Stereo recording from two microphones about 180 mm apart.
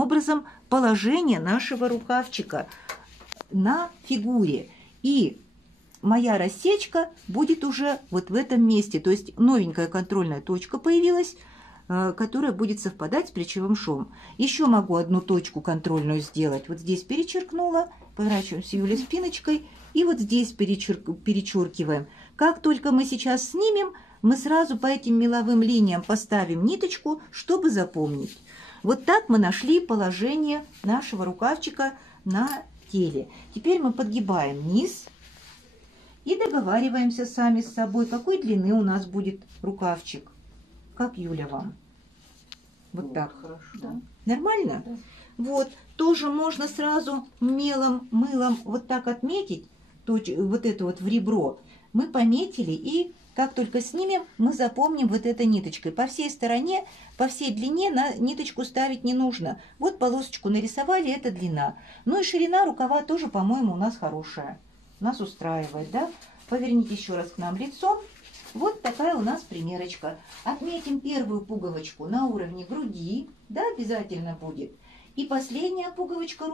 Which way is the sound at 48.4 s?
35° right (ahead or behind).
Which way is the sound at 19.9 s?
40° right (ahead or behind).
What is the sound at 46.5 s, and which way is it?
Speech, 30° right (ahead or behind).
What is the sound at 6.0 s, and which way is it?
A woman's voice, 25° right (ahead or behind).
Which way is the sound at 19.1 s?
20° right (ahead or behind).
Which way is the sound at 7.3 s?
20° right (ahead or behind).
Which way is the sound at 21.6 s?
15° right (ahead or behind).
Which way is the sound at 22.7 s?
40° right (ahead or behind).